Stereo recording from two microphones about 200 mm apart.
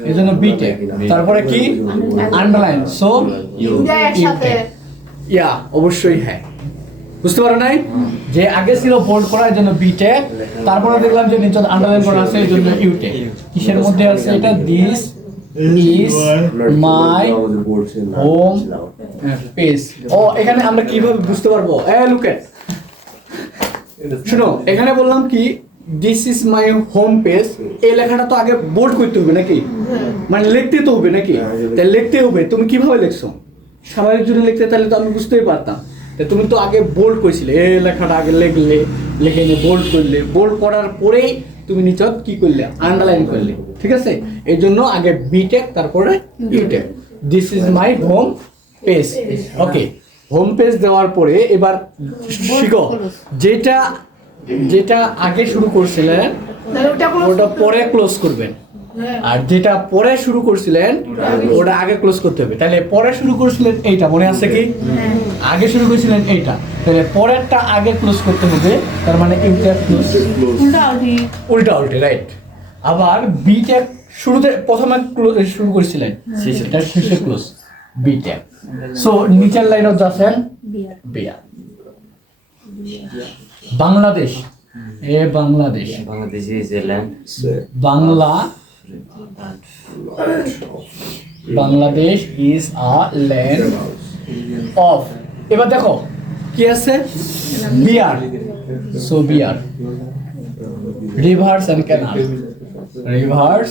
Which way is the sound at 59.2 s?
25° right (ahead or behind).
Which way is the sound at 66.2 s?
30° right (ahead or behind).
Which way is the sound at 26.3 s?
45° right (ahead or behind).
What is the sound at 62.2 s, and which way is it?
Speech, 40° right (ahead or behind).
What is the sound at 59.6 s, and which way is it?
Speech, 45° right (ahead or behind).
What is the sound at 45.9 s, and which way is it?
Speech, 50° right (ahead or behind).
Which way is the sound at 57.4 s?
40° right (ahead or behind).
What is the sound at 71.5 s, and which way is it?
Speech, 45° right (ahead or behind).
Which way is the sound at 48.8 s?
35° right (ahead or behind).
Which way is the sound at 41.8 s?
50° right (ahead or behind).